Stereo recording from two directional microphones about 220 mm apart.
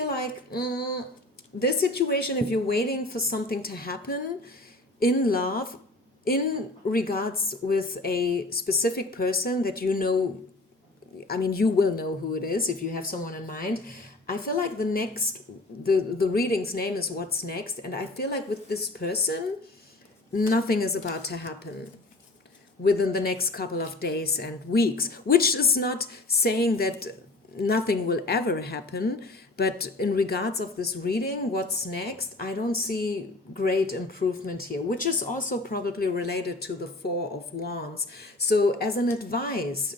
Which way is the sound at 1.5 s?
45° left (ahead or behind).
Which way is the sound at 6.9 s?
40° left (ahead or behind).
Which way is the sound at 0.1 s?
45° left (ahead or behind).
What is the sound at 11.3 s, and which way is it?
A woman's voice, 45° left (ahead or behind).